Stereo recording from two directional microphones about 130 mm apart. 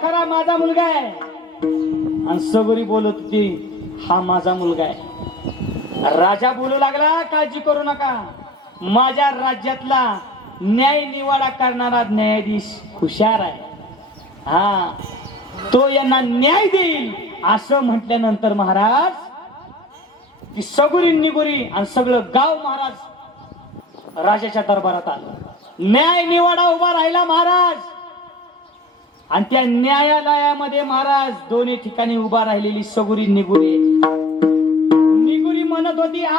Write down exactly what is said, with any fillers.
खरा माझा मुलगा आहे आणि सगोरी बोलत होती हा माझा मुलगा आहे। राजा बोलू लागला काळजी करू नका, माझ्या राज्यातला न्याय निवाडा करणारा न्यायाधीश हुशार आहे, हा तो यांना न्याय देईल असं म्हटल्यानंतर महाराज ती सगुरी निगुरी आणि सगळं गाव महाराज राजाच्या दरबारात आलं। न्याय निवाडा उभा राहिला महाराज आणि त्या न्यायालयामध्ये महाराज दोन्ही ठिकाणी उभा राहिलेली सगुरी निगुरी निगुरी म्हणत होती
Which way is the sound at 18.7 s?
35° left (ahead or behind).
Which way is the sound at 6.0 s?
35° left (ahead or behind).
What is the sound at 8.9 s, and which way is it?
Speech, 35° left (ahead or behind).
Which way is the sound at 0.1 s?
35° left (ahead or behind).